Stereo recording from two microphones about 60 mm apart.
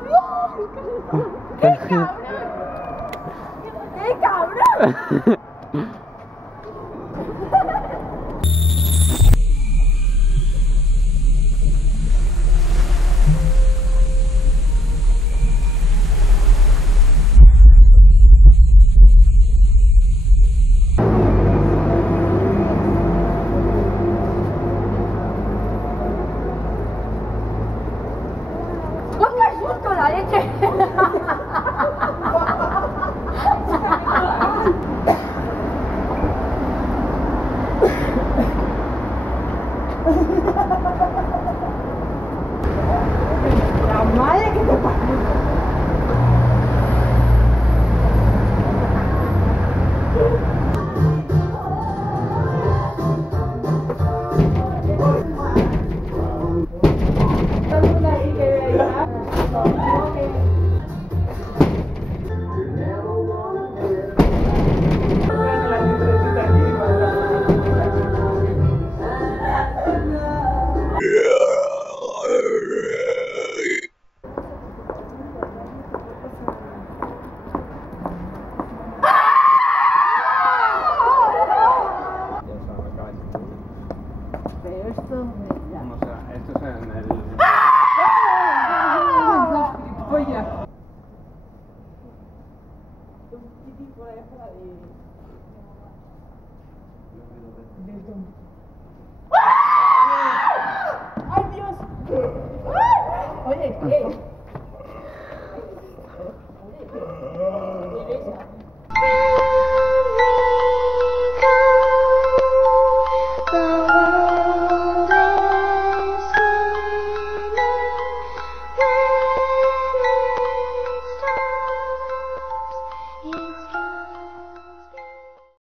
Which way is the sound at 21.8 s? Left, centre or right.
Left.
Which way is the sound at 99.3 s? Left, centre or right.
Centre.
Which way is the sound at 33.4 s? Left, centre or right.
Centre.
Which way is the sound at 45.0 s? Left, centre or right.
Centre.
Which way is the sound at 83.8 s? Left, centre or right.
Left.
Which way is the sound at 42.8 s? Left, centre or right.
Left.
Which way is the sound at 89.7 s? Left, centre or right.
Centre.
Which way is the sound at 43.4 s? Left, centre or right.
Centre.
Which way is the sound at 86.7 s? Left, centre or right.
Centre.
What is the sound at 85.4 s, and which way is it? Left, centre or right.
Speech, left.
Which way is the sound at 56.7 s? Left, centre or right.
Centre.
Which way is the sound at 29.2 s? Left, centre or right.
Centre.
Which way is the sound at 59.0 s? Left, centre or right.
Centre.